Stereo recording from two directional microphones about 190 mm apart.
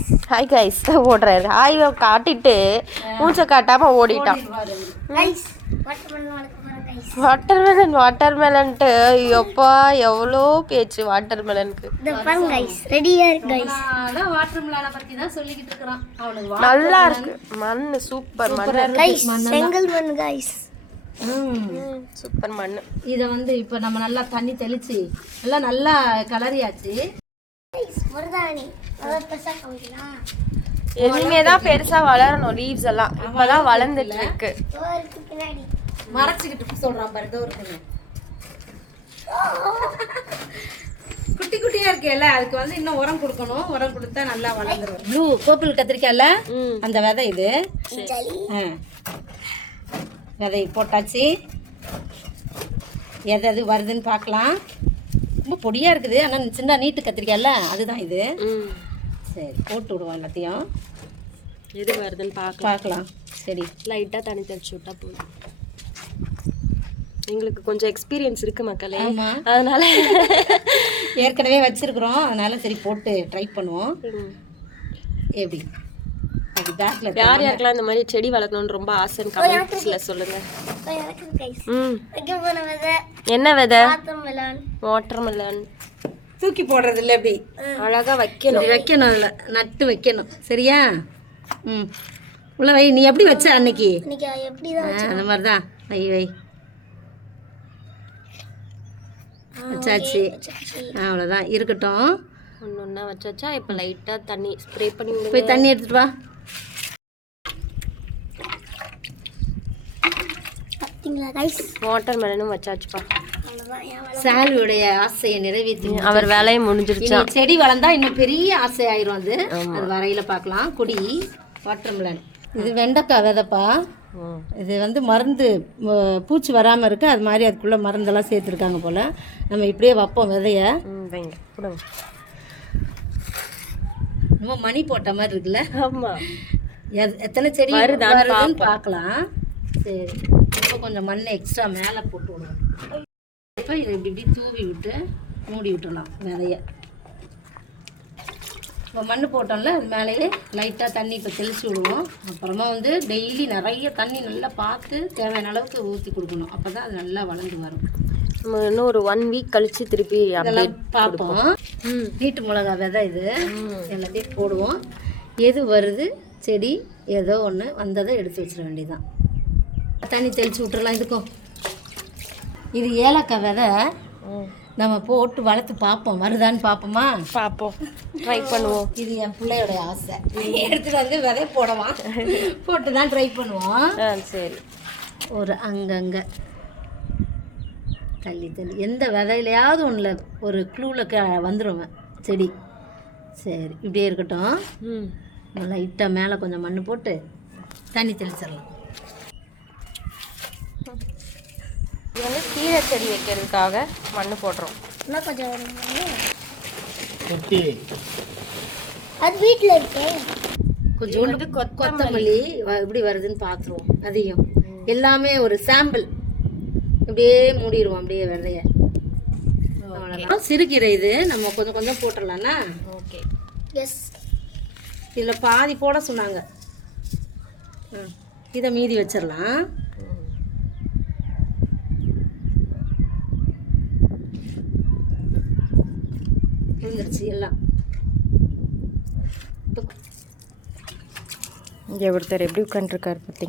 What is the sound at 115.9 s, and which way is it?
A woman's voice, 10° left (ahead or behind).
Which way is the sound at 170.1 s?
45° right (ahead or behind).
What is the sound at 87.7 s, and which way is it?
A woman's voice, 25° left (ahead or behind).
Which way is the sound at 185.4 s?
65° right (ahead or behind).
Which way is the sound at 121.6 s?
50° right (ahead or behind).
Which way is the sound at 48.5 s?
35° right (ahead or behind).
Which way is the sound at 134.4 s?
55° right (ahead or behind).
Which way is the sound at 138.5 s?
50° right (ahead or behind).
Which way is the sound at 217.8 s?
45° right (ahead or behind).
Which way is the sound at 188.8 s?
60° right (ahead or behind).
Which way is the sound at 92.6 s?
55° right (ahead or behind).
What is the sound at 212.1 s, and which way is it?
A woman's voice, 50° right (ahead or behind).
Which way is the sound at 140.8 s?
50° right (ahead or behind).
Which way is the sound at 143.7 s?
50° right (ahead or behind).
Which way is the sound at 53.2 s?
35° right (ahead or behind).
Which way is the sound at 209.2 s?
25° left (ahead or behind).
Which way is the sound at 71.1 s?
35° right (ahead or behind).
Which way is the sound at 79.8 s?
30° left (ahead or behind).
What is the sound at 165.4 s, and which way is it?
A woman's voice, 50° right (ahead or behind).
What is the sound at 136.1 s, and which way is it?
A woman's voice, 50° right (ahead or behind).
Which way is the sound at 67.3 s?
30° left (ahead or behind).